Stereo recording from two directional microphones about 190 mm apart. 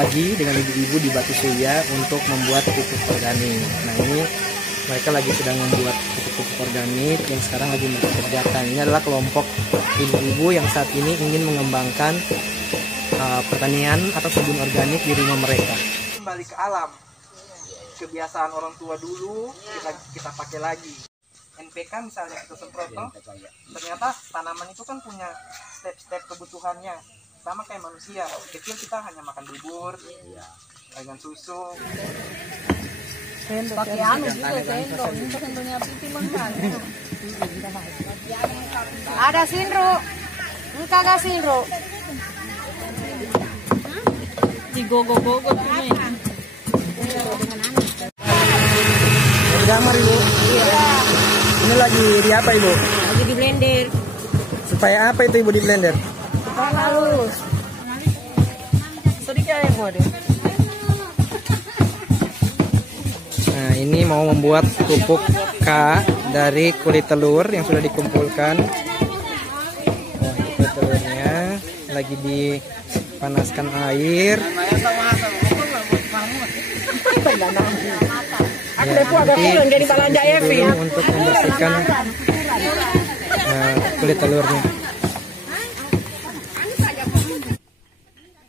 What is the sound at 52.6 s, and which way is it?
Speech, 10° right (ahead or behind).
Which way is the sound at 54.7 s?
15° left (ahead or behind).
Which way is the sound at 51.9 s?
15° right (ahead or behind).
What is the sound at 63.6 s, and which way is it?
Music, centre (ahead or behind).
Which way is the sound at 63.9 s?
Centre (ahead or behind).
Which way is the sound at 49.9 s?
20° right (ahead or behind).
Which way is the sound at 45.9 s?
15° right (ahead or behind).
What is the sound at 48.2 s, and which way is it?
Music, 10° left (ahead or behind).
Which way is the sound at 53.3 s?
50° left (ahead or behind).